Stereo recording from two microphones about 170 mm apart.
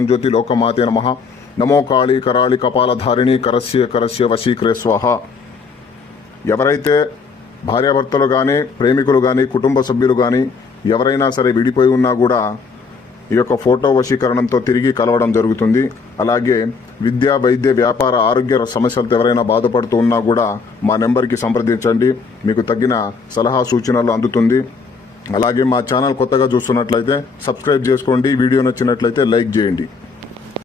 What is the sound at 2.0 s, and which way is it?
Speech, 30° left (ahead or behind).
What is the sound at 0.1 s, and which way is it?
Speech, 35° left (ahead or behind).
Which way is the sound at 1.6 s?
20° left (ahead or behind).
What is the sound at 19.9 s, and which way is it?
Speech, 20° left (ahead or behind).